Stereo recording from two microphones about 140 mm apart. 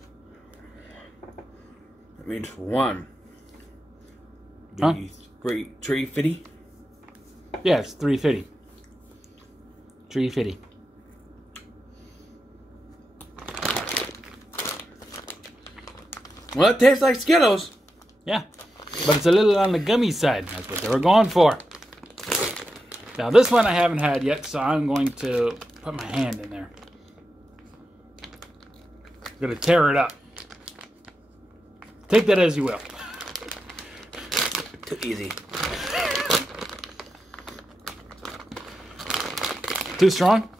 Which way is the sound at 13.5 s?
Centre (ahead or behind).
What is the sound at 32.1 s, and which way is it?
Crumpling, 5° right (ahead or behind).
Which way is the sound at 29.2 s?
5° right (ahead or behind).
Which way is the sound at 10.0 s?
Centre (ahead or behind).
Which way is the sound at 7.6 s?
Centre (ahead or behind).